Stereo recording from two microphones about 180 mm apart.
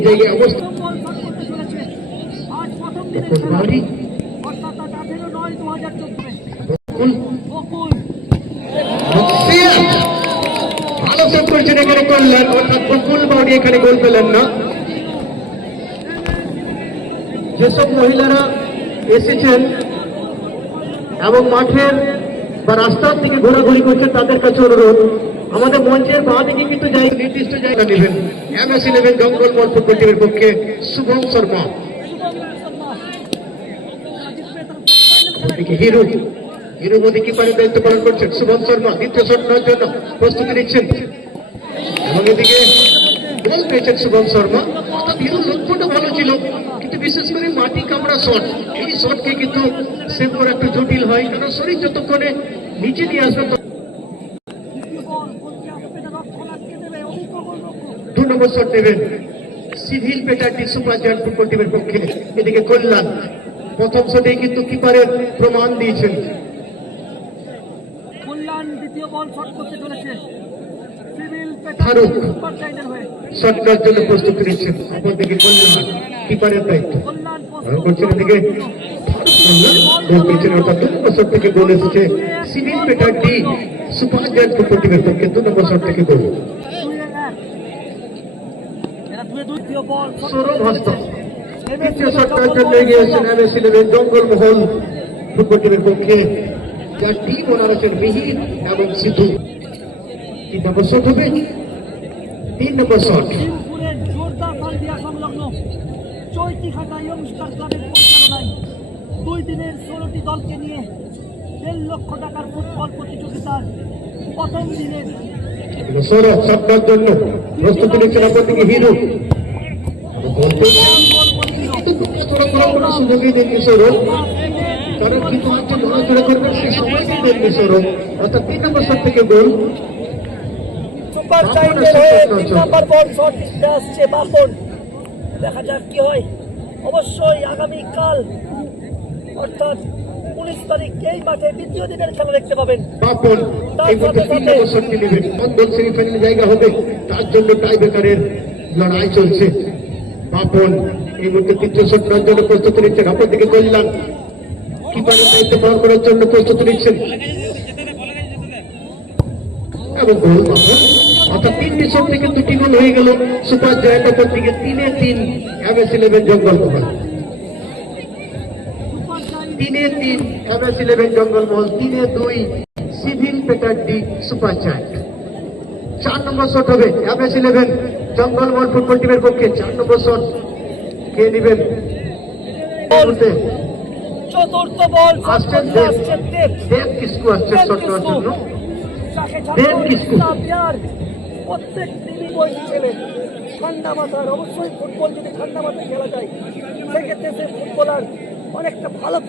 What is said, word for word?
ভালো সেভ করছেন এখানে করলেন, অর্থাৎ বকুল বাউরি এখানে গোল পেলেন না। যেসব মহিলারা এসেছেন এবং মাঠের বা রাস্তার দিকে ঘোরাঘুরি করছেন তাদের কাছে অনুরোধ, আমাদের মঞ্চের বাঁ দিকে কিন্তু জায়গা নির্দিষ্ট জায়গা নেবেন। এমএস ইলেভেন জঙ্গলমহল ফুটবল টিমের পক্ষে শুভম শর্মা, হিরো হিরো মোদী কিপারের দায়িত্ব পালন করছেন। শুভম শর্মা দ্বিতীয় শট নেওয়ার জন্য প্রস্তুতি নিচ্ছেন এবং এদিকে গোল পেয়েছেন শুভম শর্মা। অর্থাৎ হিরোর লক্ষ্যটা ভালো ছিল, কিন্তু বিশেষ করে মাটি কামড়া শট, এই শটকে কিন্তু সেভ করা একটু জটিল হয়, কারণ শরীর যতক্ষণে নিচে নিয়ে আসবে। দু নম্বর শট নেবেন সিভিল পেটার্টি সুপার জায়ান্ট ফুটবল টিমের পক্ষে। এদিকে কল্যাণ প্রথম শটেই কিন্তু কিপারের প্রমাণ দিয়েছেন। কল্যাণ দ্বিতীয় বল শট করতে চলেছে, সিভিল পেটার্টি সুপার জায়ান্টের হয়ে শট করার জন্য প্রস্তুতি নিচ্ছেন। অপরদিকে কল্যাণ কিপারের দায়িত্ব করছেন। এদিকে গোল পেয়েছেন, অর্থাৎ দু নম্বর শট থেকে গোল এসেছে সিভিল পেটার্টি সুপার জায়ান্ট ফুটবল টিমের পক্ষে। দু নম্বর শট থেকে গোল। সৌরভ হাসদা তৃতীয় শট করার জন্য এগিয়ে আসছেন এমএস ইলেভেন জঙ্গলমহল ফুটবল টিমের পক্ষে, যার টিম ওনার আছেন মিহির এবং সিধু। তিন নম্বর শট হবে, তিন নম্বর শট জোরদার ফাল দিয়া সংলগ্ন চৈতিঘাটা ইয়ংস্টার ক্লাবের পরিচালনায় দুই দিনের ষোলোটি দলকে নিয়ে দেড় লক্ষ টাকার ফুটবল প্রতিযোগিতার প্রথম দিনের সৌরভ শট করার জন্য প্রস্তুতি নিচ্ছেন। অপরদিকে হিরো সুযোগই দেননি সৌরভ, কারণ কিন্তু মাত্র নড়াচড়া করবেন সে সময়ই দেননি সৌরভ। অর্থাৎ তিন নম্বর শট থেকে গোল। দেখা যাক কি হয়। অবশ্যই আগামীকাল অর্থাৎ উনিশ তারিখ এই মাঠে দ্বিতীয় দিনের খেলা দেখতে পাবেন। সেমিফাইনালে জায়গা হবে, তার জন্য টাই ব্রেকারের লড়াই চলছে। বাপন এই মুহূর্তে তৃতীয় শট নেওয়ার জন্য প্রস্তুতি নিচ্ছেন। অপরদিকে কল্যাণ কিপারের দায়িত্ব পালন করার জন্য প্রস্তুতি নিচ্ছেন এবং গোল বাপন। অর্থাৎ তিনটি শট থেকে দুটি গোল হয়ে গেল সুপার জায়ান্ট। অপরদিকে তিনে তিন এমএস ইলেভেন জঙ্গলমহল, তিনে তিন এমএস ইলেভেন জঙ্গলমহল, তিনে দুই সিভিল পেটার্টি সুপার জায়ান্ট। চার নম্বর শট হবে এমএস ইলেভেন জঙ্গলমহল ফুটবল টিমের পক্ষে। চার নম্বর শট কে নেবেন? চতুর্থ বল আসছেন দেব কিসকু, আসছেন শট করার জন্য দেব কিসকু। প্রত্যেক দিনই বয়সী ছেলে, ঠান্ডা মাথার। অবশ্যই ফুটবল যদি ঠান্ডা মাথায় খেলা যায় সেক্ষেত্রে সে ফুটবলার অনেকটা ভালো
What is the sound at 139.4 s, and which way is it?
A man's voice, 45° right (ahead or behind).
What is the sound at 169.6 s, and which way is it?
Speech, 50° right (ahead or behind).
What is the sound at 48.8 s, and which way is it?
A man's voice, 60° right (ahead or behind).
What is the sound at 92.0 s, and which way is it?
A man's voice, 40° right (ahead or behind).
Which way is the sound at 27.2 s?
55° right (ahead or behind).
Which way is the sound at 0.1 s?
55° right (ahead or behind).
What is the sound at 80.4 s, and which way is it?
A man's voice, 55° right (ahead or behind).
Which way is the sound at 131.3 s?
45° right (ahead or behind).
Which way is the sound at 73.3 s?
55° right (ahead or behind).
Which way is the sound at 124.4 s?
75° left (ahead or behind).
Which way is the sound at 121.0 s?
65° left (ahead or behind).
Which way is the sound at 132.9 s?
45° right (ahead or behind).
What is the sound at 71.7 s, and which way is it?
A man's voice, 55° right (ahead or behind).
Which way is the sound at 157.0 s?
55° left (ahead or behind).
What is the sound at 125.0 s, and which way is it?
A man's voice, 45° right (ahead or behind).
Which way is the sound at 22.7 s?
30° left (ahead or behind).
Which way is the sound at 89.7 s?
55° right (ahead or behind).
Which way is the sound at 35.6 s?
55° right (ahead or behind).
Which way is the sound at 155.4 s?
50° right (ahead or behind).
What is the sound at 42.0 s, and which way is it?
Run, 60° right (ahead or behind).